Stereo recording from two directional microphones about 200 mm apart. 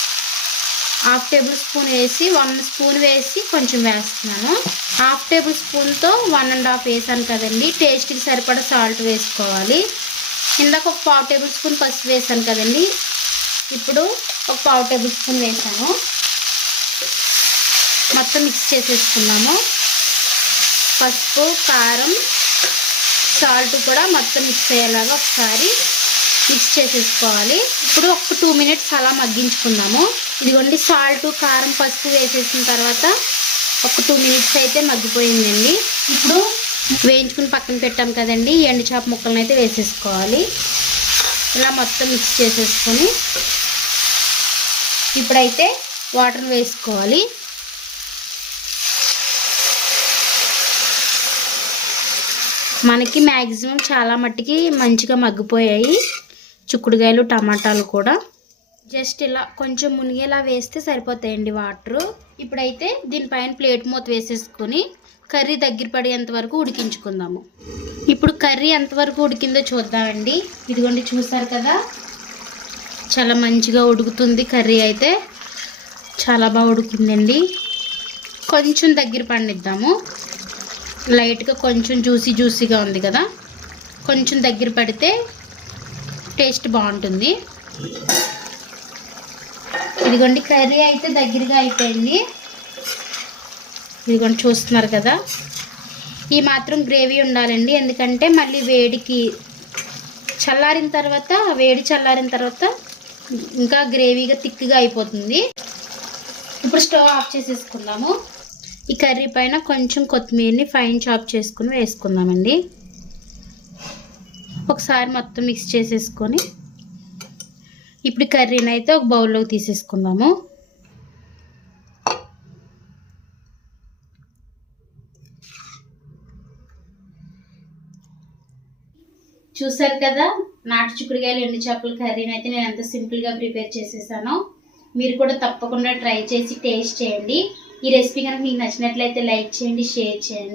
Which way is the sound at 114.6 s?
50° left (ahead or behind).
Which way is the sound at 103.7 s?
45° left (ahead or behind).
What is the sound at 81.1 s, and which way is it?
A woman's voice, 50° left (ahead or behind).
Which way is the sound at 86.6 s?
50° left (ahead or behind).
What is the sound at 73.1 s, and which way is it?
A woman's voice, 55° left (ahead or behind).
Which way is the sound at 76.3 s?
50° left (ahead or behind).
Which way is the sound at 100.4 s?
45° left (ahead or behind).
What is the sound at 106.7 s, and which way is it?
A woman's voice, 45° left (ahead or behind).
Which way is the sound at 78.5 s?
50° left (ahead or behind).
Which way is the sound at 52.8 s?
55° left (ahead or behind).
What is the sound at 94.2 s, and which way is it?
A woman's voice, 40° left (ahead or behind).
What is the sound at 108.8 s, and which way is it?
A woman's voice, 50° left (ahead or behind).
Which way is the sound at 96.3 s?
45° left (ahead or behind).